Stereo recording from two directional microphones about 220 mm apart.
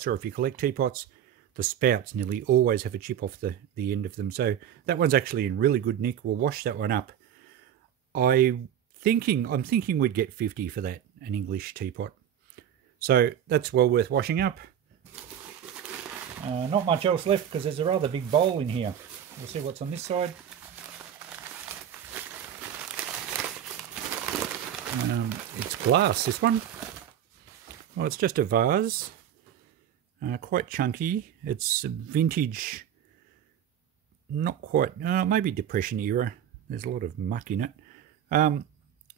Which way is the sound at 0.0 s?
40° right (ahead or behind).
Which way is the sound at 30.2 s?
40° right (ahead or behind).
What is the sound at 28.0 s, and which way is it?
Speech, 40° right (ahead or behind).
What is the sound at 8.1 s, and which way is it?
Speech, 40° right (ahead or behind).